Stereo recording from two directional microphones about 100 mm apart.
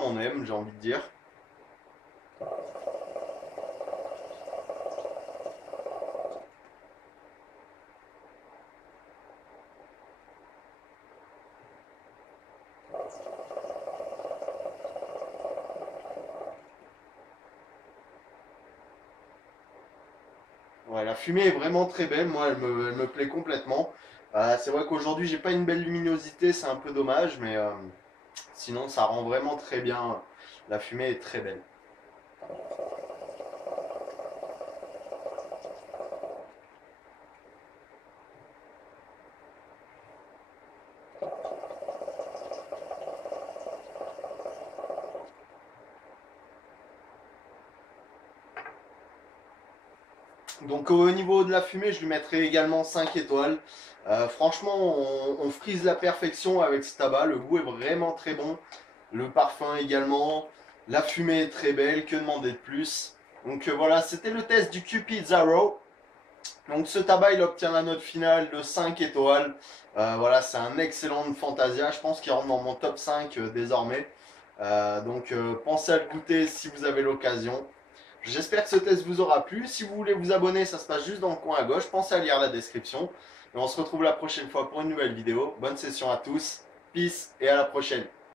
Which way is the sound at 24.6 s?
15° left (ahead or behind).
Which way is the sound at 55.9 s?
15° left (ahead or behind).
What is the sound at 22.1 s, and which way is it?
A man's voice, 15° left (ahead or behind).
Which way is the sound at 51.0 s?
15° left (ahead or behind).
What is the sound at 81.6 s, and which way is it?
Speech, 10° left (ahead or behind).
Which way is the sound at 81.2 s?
25° left (ahead or behind).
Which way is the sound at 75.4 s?
20° left (ahead or behind).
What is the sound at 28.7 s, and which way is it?
A man's voice, 15° left (ahead or behind).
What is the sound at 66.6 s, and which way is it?
Speech, 15° left (ahead or behind).